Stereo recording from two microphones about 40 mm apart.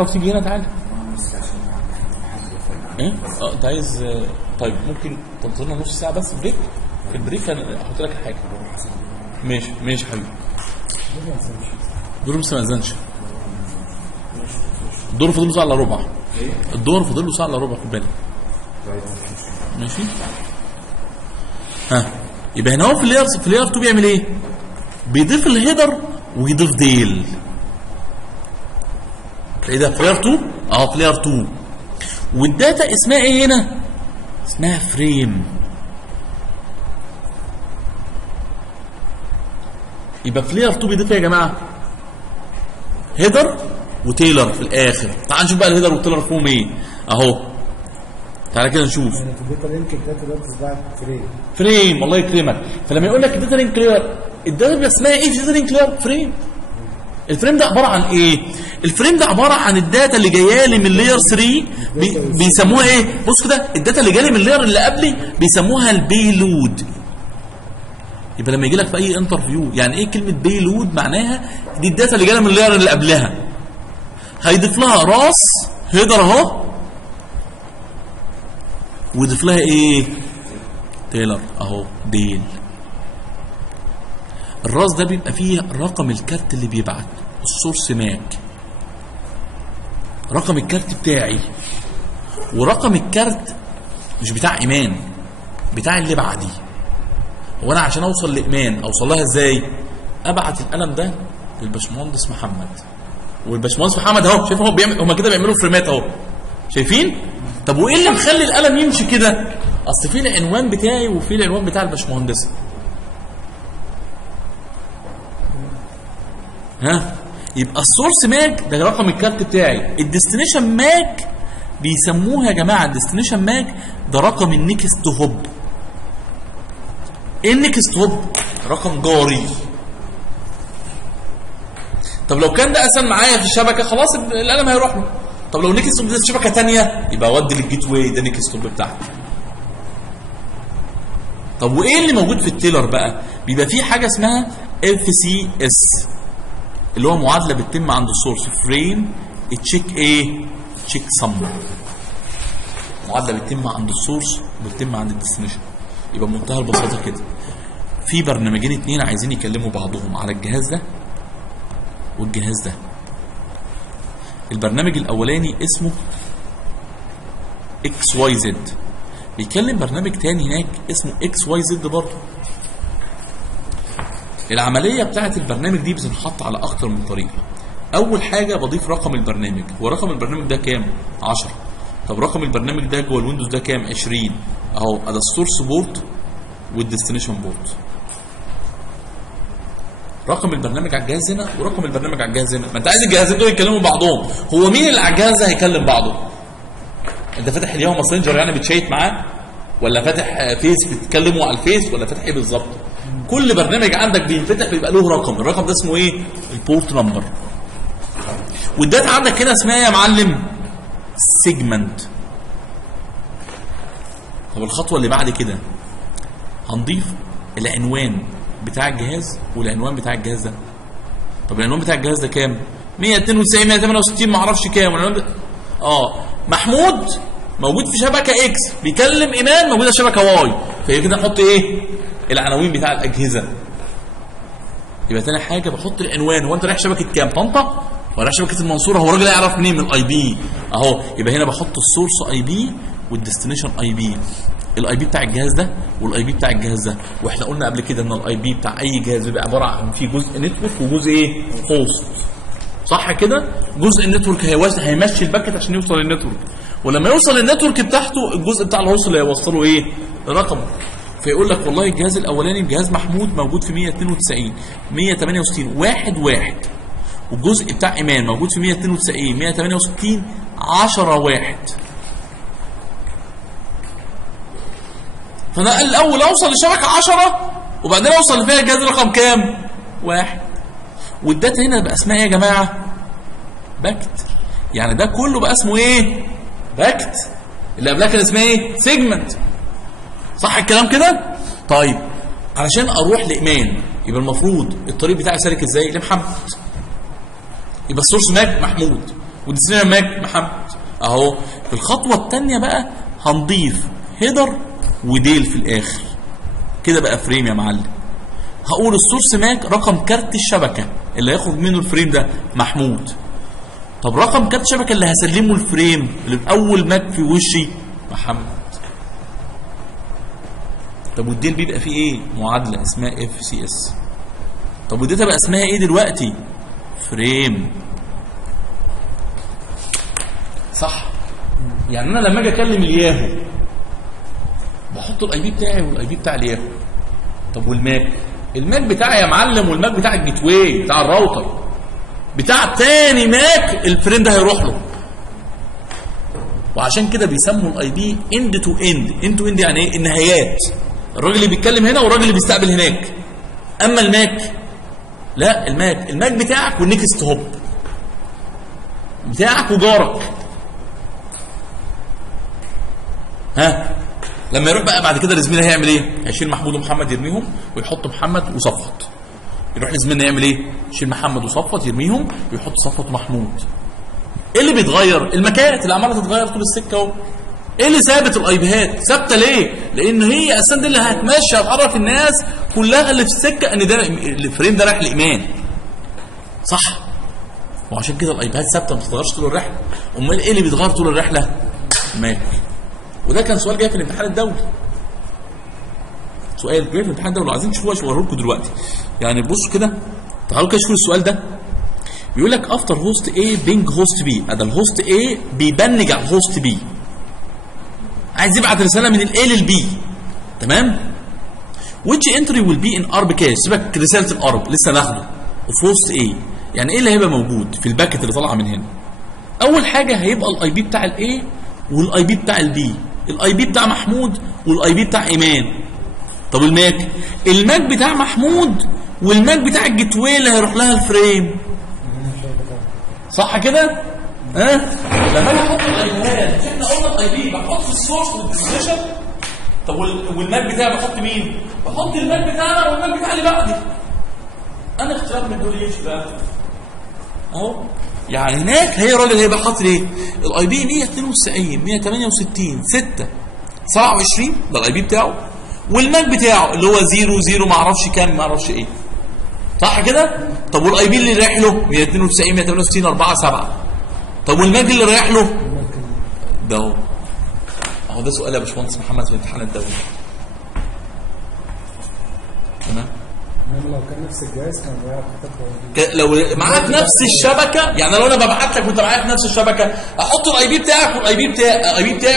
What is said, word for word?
تيجي هنا تعالى. ايه؟ اه انت عايز طيب ممكن تنتظرنا نص ساعة بس بريك؟ في البريك هحط لك حاجة. ماشي ماشي حبيبي. الدور لسه ما اذنش. الدور فاضل له ساعة الا ربع. الدور فاضل له ساعة الا ربع خد بالك. ماشي؟ ها يبقى هنا هو في اللاير في اللاير اتنين بيعمل ايه؟ بيضيف الهيدر ويضيف ديل. ايه ده في لاير اتنين؟ اه في لاير اتنين. والداتا اسمها ايه هنا؟ اسمها فريم. يبقى في لاير اتنين بيضيف ايه يا جماعه؟ هيدر وتيلر في الاخر. تعال نشوف بقى الهيدر والتيلر فيهم ايه؟ اهو. تعالى كده نشوف. يعني الداتا لينك الداتا ده بتتباع فريم. فريم الله يكرمك. فلما يقول لك الداتا لينك كلير الداتا اسمها ايه في الداتا لينك كلير؟ فريم. الفريم ده عباره عن ايه؟ الفريم ده عباره عن الداتا اللي جايه لي من لاير ثلاثة بي بيسموها ايه؟ بص كده الداتا اللي جايه لي من اللاير اللي قبلي بيسموها البيلود. يبقى لما يجي لك في اي انترفيو يعني ايه كلمه بيلود؟ معناها دي الداتا اللي جايه من اللاير اللي قبلها. هيضيف لها راس هيدر اهو ويضيف لها ايه؟ تيلر اهو ديل. الراس ده بيبقى فيه رقم الكارت اللي بيبعت السورس ماك، رقم الكارت بتاعي، ورقم الكارت مش بتاع ايمان بتاع اللي بعدي. هو انا عشان اوصل لايمان اوصل لها ازاي؟ ابعت القلم ده للباشمهندس محمد، والباشمهندس محمد اهو شايف هو بيعمل هم كده بيعملوا فريمات اهو شايفين؟ طب وايه اللي مخلي القلم يمشي كده؟ اصل في العنوان بتاعي وفي العنوان بتاع الباشمهندسه. ها يبقى السورس ماك ده رقم الكارت بتاعي، الديستنيشن ماك بيسموها يا جماعه الديستنيشن ماك ده رقم النكست هوب. ايه النكست هوب؟ رقم جاري. طب لو كان ده اساسا معايا في الشبكه خلاص القلم هيروح له. طب لو نكست هوب ده شبكه ثانيه يبقى اودي للجيت واي ده نكست هوب بتاعتي. طب وايه اللي موجود في التيلر بقى؟ بيبقى فيه حاجه اسمها اف سي اس اللي هو معادله بتتم عند السورس فريم تشيك ايه؟ تشيك سم. معادله بتتم عند السورس وبتتم عند الديستنيشن. يبقى بمنتهى البساطه كده في برنامجين اتنين عايزين يكلموا بعضهم على الجهاز ده والجهاز ده. البرنامج الاولاني اسمه اكس واي زد بيكلم برنامج تاني هناك اسمه اكس واي زد برضه. العمليه بتاعت البرنامج دي بتنحط على اكتر من طريقه. اول حاجه بضيف رقم البرنامج، هو رقم البرنامج ده كام؟ عشرة. طب رقم البرنامج ده جوه الويندوز ده كام؟ عشرين. اهو ده السورس بورت والديستنيشن بورت. رقم البرنامج على الجهاز هنا ورقم البرنامج على الجهاز هنا. ما انت عايز الجهازين دول يتكلموا بعضهم. هو مين اللي على الجهاز ده هيكلم بعضه؟ انت فاتح الياهو ماسنجر يعني بتشيت معاه؟ ولا فاتح فيس بتتكلموا على الفيس؟ ولا فاتح ايه بالظبط؟ كل برنامج عندك بينفتح بيبقى له رقم، الرقم ده اسمه ايه؟ البورت نمبر. والداتا عندك هنا اسمها ايه يا معلم؟ سيجمنت. طب الخطوه اللي بعد كده هنضيف العنوان بتاع الجهاز والعنوان بتاع الجهاز ده. طب العنوان بتاع الجهاز ده كام؟ مية اتنين وتسعين مية تمانية وستين ما اعرفش كام. والعنوان ده اه محمود موجود في شبكه اكس بيكلم ايمان موجوده في شبكه واي، فهي كده نحط ايه؟ العناوين بتاع الاجهزه. يبقى تاني حاجه بحط العنوان. هو انت رايح شبكه كام؟ طنطا ولا رايح شبكه المنصوره؟ هو الراجل هيعرف منين؟ من الاي بي اهو. يبقى هنا بحط السورس اي بي والديستنيشن اي بي، الاي بي بتاع الجهاز ده والاي بي بتاع الجهاز ده. واحنا قلنا قبل كده ان الاي بي بتاع اي جهاز بيبقى عباره عن في جزء نتورك وجزء ايه؟ هوست. صح كده؟ جزء النتورك هيمشي الباكت عشان يوصل للنتورك، ولما يوصل للنتورك بتاعته الجزء بتاع الهوست اللي هيوصله ايه؟ رقم فيقول لك والله الجهاز الاولاني الجهاز محمود موجود في مية اتنين وتسعين مية تمانية وستين واحد واحد، والجزء بتاع ايمان موجود في مية اتنين وتسعين مية تمانية وستين عشرة واحد. فانا الاول اوصل لشبكه عشرة وبعدين اوصل لفيها الجهاز رقم كام؟ واحد. والداتا هنا بقى اسمها ايه يا جماعه؟ باكت. يعني ده كله بقى اسمه ايه؟ باكت. اللي قبلها كان اسمها ايه؟ سيجمنت. صح الكلام كده؟ طيب علشان اروح لايمان يبقى المفروض الطريق بتاعي سالك ازاي؟ لمحمد. يبقى السورس ماك محمود والديستنيشن ماك محمد. اهو في الخطوه الثانيه بقى هنضيف هيدر وديل في الاخر. كده بقى فريم يا معلم. هقول السورس ماك رقم كارت الشبكه اللي هيخرج منه الفريم ده محمود. طب رقم كارت الشبكه اللي هسلمه الفريم اللي اول ماك في وشي محمد. طب والديل بيبقى فيه ايه؟ معادله اسمها اف سي اس. طب والداتا بقى اسمها ايه دلوقتي؟ فريم. صح؟ يعني انا لما اجي اكلم الياهو بحط الاي بي بتاعي والاي بي بتاع الياهو. طب والماك؟ الماك بتاعي يا معلم والماك بتاع الجيت واي بتاع الراوتر بتاع تاني ماك الفريم ده هيروح له. وعشان كده بيسموا الاي بي اند تو اند. اند تو اند يعني ايه؟ النهايات. الراجل اللي بيتكلم هنا والراجل اللي بيستقبل هناك. اما الماك لا، الماك الماك بتاعك والنكست هوب بتاعك وجارك. ها لما يروح بقى بعد كده لزميلنا هيعمل ايه؟ هيشيل محمود ومحمد يرميهم ويحط محمد وصفت. يروح لزميلنا يعمل ايه؟ يشيل محمد وصفت يرميهم ويحط صفت ومحمود. ايه اللي بيتغير؟ المكات اللي عماله تتغير طول السكه اهو. ايه اللي ثابت؟ الاي بيهات. ثابته ليه؟ لان هي اساسا دي اللي هتمشي هتعرف الناس كلها اللي في السكه ان ده الفريم ده رايح لايمان. صح؟ وعشان كده الاي بيهات ثابته ما بتتغيرش طول الرحله. امال ايه اللي بيتغير طول الرحله؟ الماك. وده كان سؤال جاي في الامتحان الدولي. سؤال جاي في الامتحان الدولي عايزين تشوفوه اشوفه لكم دلوقتي. يعني بصوا كده تعالوا كده شوفوا السؤال ده. بيقول لك افتر هوست A بينج هوست B. ادي الهوست A بيبنج على الهوست B. عايز يبعت رساله من الاي للبي. تمام؟ which entry will be in arb cache. سيبك رساله الارب لسه ناخده في هوست A. يعني ايه اللي هيبقى موجود في الباكت اللي طالعه من هنا؟ اول حاجه هيبقى الاي بي بتاع الاي والاي بي بتاع البي. الاي بي بتاع محمود والاي بي بتاع ايمان. طب الماك؟ الماك بتاع محمود والماك بتاع الجيت واي اللي هيروح لها الفريم. صح كده؟ ها؟ لما اجي احط الايبيهات احنا قلنا الاي بي بحط السورس والديستنيشن. طب والماك بتاعي بحط مين؟ بحط الماك بتاعنا والماك بتاع اللي بعدي. انا اختيار من دول ايه بقى؟ اهو يعني هناك هي الراجل هيبقى حاطط ايه؟ الاي بي مية اتنين وتسعين مية تمانية وستين ستة سبعة وعشرين ده الاي بي بتاعه والماك بتاعه اللي هو زيرو زيرو ما اعرفش كام ما اعرفش ايه. صح كده؟ طب والاي بي اللي رايح له مية اتنين وتسعين مية تمانية وستين أربعة سبعة. طب والماك اللي رايح له ده اهو. اهو ده سؤال يا باشمهندس محمد في الامتحان الدولي. تمام؟ لو كان نفس الجهاز كان لو معاك نفس الشبكه، يعني لو انا ببعت لك وانت معاك نفس الشبكه احط الاي بي بتاعك والاي بي بتاعي الاي بي بتاعي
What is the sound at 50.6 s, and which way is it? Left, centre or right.
A man's voice, left.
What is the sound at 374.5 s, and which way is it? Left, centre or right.
A man's voice, centre.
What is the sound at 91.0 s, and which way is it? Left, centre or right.
A man's voice, left.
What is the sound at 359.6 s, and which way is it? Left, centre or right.
A man's voice, left.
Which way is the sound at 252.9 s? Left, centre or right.
Right.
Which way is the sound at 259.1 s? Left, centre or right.
Right.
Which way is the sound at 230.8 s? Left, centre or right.
Centre.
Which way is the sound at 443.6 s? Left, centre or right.
Centre.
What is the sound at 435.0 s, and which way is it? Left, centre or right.
A woman's voice, left.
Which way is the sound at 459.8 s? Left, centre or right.
Centre.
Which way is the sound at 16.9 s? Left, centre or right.
Centre.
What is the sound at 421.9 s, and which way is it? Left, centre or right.
A man's voice, centre.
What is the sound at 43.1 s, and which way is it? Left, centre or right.
A man's voice, centre.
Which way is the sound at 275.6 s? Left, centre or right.
Centre.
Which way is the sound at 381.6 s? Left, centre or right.
Right.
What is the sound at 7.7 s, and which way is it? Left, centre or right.
A man's voice, centre.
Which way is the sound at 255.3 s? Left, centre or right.
Left.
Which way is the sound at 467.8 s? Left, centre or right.
Centre.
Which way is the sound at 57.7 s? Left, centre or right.
Left.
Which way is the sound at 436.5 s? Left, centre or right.
Left.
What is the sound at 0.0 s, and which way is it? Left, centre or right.
A man's voice, left.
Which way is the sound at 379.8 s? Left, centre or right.
Centre.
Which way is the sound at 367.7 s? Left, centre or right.
Centre.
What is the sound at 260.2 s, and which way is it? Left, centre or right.
A man's voice, centre.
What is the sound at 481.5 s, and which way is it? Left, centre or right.
A man's voice, centre.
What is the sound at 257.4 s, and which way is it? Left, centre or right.
A man's voice, centre.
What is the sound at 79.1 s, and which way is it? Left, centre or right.
A man's voice, centre.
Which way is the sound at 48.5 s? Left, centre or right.
Centre.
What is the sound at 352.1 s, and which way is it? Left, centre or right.
A man's voice, centre.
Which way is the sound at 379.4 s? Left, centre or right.
Right.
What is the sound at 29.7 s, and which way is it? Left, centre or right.
A man's voice, centre.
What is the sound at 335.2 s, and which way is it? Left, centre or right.
A man's voice, left.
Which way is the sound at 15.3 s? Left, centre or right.
Centre.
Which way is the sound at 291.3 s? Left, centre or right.
Centre.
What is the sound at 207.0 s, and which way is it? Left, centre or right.
A man's voice, right.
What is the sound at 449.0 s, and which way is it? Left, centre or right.
A man's voice, centre.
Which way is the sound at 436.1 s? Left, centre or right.
Left.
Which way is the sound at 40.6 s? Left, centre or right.
Left.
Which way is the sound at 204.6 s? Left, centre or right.
Left.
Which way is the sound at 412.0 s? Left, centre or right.
Centre.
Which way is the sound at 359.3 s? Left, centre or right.
Centre.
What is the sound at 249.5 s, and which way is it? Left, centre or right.
A man's voice, right.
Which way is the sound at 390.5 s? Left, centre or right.
Centre.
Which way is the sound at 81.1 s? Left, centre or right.
Centre.